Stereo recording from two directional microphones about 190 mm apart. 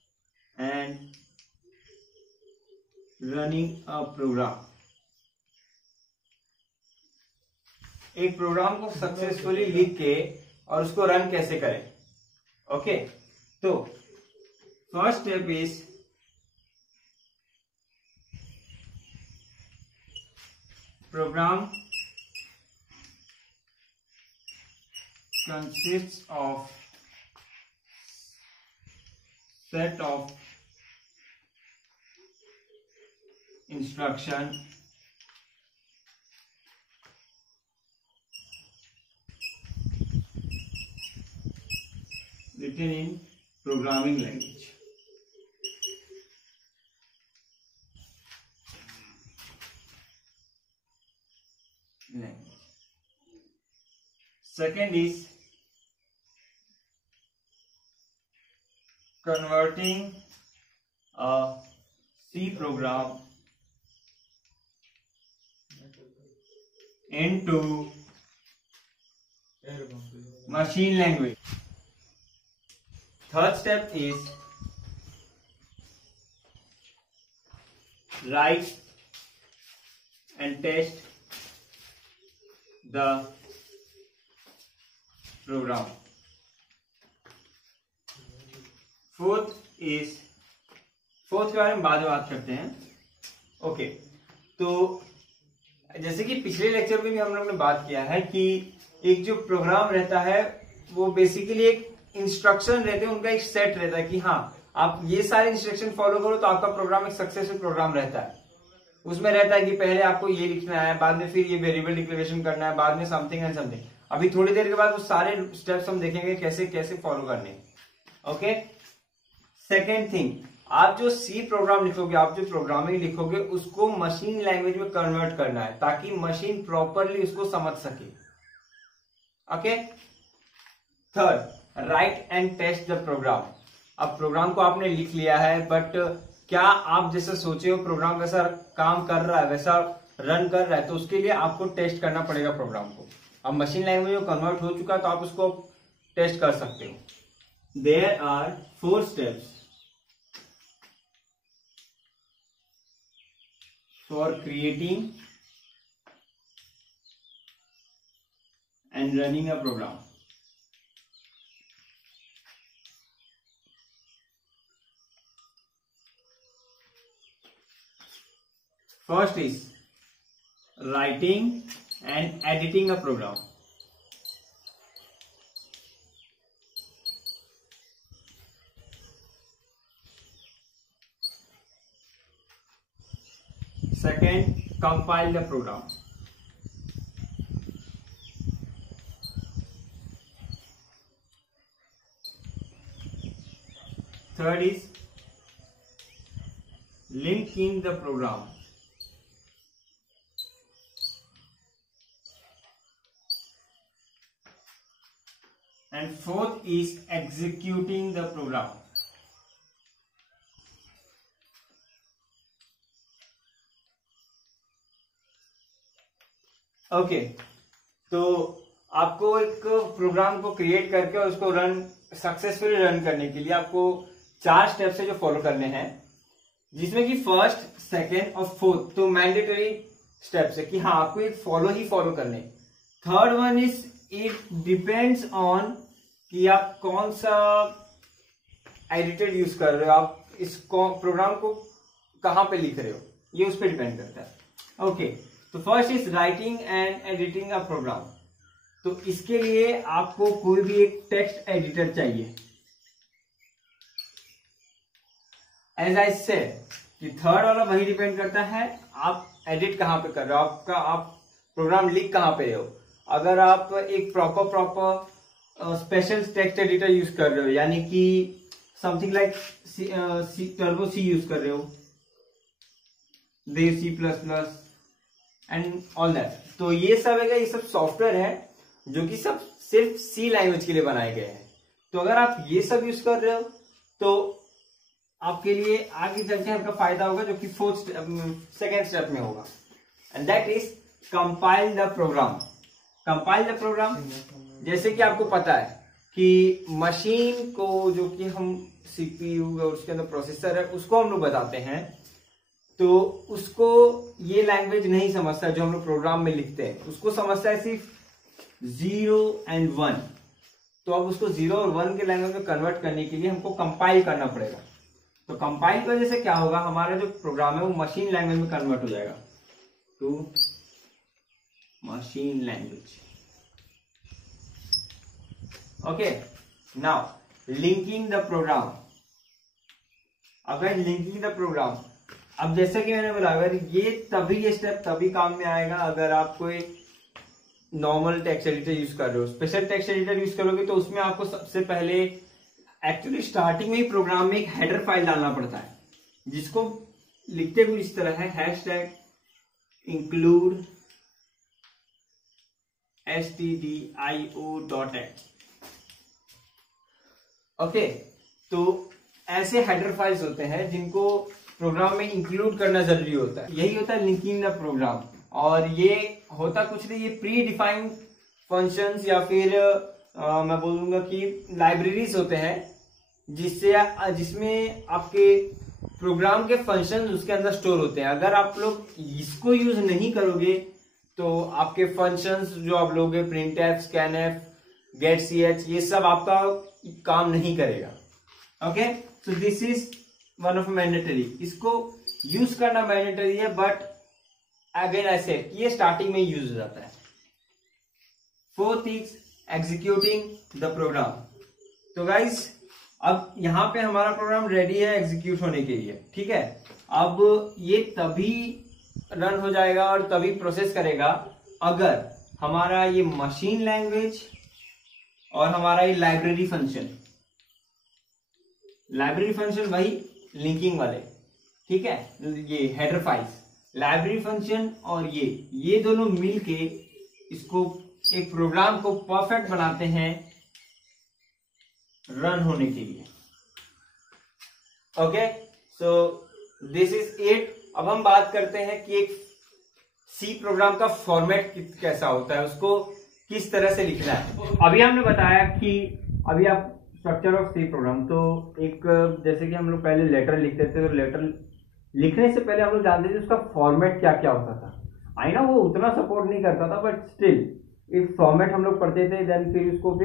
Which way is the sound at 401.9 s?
Centre (ahead or behind).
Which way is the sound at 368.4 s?
10° right (ahead or behind).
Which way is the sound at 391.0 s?
10° right (ahead or behind).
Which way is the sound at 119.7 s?
10° right (ahead or behind).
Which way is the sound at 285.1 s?
5° right (ahead or behind).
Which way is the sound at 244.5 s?
10° right (ahead or behind).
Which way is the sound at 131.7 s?
5° right (ahead or behind).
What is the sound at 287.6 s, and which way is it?
Speech, 10° right (ahead or behind).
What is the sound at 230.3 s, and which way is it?
A man's voice, 10° right (ahead or behind).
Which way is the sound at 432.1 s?
5° left (ahead or behind).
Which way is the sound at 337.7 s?
10° right (ahead or behind).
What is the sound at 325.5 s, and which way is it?
Cricket, 5° right (ahead or behind).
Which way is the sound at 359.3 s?
10° right (ahead or behind).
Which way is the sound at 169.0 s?
5° right (ahead or behind).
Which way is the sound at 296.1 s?
5° right (ahead or behind).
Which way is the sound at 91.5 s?
10° right (ahead or behind).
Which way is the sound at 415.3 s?
5° right (ahead or behind).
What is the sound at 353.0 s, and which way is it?
A man's voice, 10° right (ahead or behind).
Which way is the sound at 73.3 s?
10° right (ahead or behind).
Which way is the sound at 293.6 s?
5° right (ahead or behind).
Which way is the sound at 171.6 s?
5° right (ahead or behind).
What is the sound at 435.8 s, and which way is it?
A man's voice, 5° right (ahead or behind).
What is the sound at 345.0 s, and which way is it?
A man's voice, 10° right (ahead or behind).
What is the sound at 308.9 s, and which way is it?
Speech, centre (ahead or behind).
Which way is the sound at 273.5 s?
10° left (ahead or behind).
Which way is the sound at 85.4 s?
Centre (ahead or behind).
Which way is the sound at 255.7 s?
Centre (ahead or behind).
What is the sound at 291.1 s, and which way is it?
Speech, 10° right (ahead or behind).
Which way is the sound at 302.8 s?
5° right (ahead or behind).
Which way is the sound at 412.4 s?
Centre (ahead or behind).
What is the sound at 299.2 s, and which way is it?
Speech, 5° right (ahead or behind).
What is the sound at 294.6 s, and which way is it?
Speech, 5° right (ahead or behind).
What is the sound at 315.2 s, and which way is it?
A man's voice, 10° right (ahead or behind).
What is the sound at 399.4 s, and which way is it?
Speech, centre (ahead or behind).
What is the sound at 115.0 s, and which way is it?
A man's voice, 5° right (ahead or behind).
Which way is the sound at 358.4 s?
10° right (ahead or behind).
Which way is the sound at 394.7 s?
10° right (ahead or behind).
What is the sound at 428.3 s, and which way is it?
A man's voice, centre (ahead or behind).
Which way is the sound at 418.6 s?
5° left (ahead or behind).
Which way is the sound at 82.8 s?
5° right (ahead or behind).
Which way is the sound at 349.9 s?
10° right (ahead or behind).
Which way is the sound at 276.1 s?
Centre (ahead or behind).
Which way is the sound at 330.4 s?
10° right (ahead or behind).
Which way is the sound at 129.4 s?
5° right (ahead or behind).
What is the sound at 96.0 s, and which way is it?
A man's voice, 10° right (ahead or behind).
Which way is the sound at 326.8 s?
15° right (ahead or behind).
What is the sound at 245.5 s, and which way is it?
Speech, 10° right (ahead or behind).